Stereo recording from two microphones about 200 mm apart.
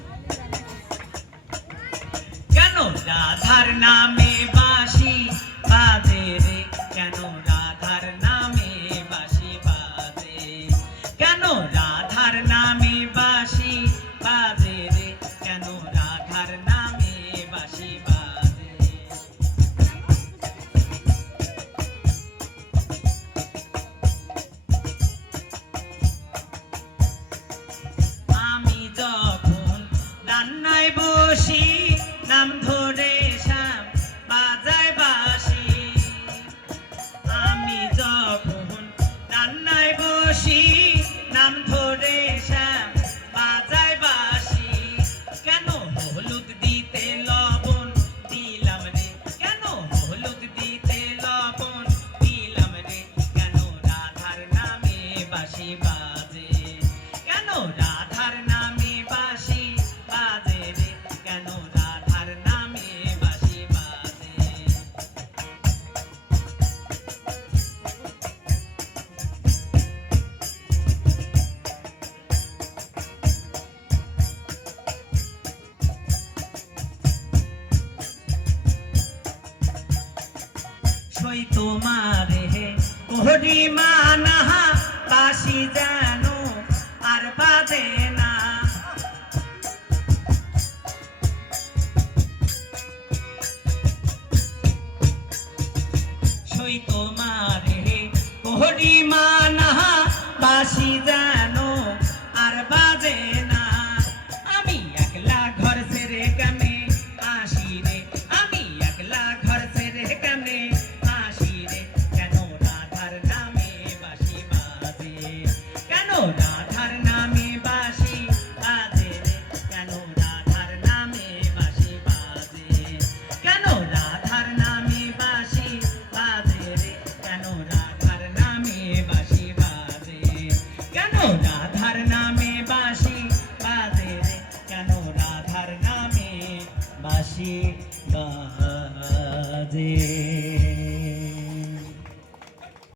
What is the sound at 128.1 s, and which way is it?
Music, 50° left (ahead or behind).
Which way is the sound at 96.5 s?
50° left (ahead or behind).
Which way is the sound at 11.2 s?
55° left (ahead or behind).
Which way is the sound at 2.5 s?
55° left (ahead or behind).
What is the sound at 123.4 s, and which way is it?
Music, 55° left (ahead or behind).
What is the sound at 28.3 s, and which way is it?
Music, 55° left (ahead or behind).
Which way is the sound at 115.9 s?
50° left (ahead or behind).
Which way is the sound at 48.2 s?
55° left (ahead or behind).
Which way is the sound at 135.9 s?
35° left (ahead or behind).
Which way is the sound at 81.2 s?
55° left (ahead or behind).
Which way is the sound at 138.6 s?
55° left (ahead or behind).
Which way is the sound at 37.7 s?
55° left (ahead or behind).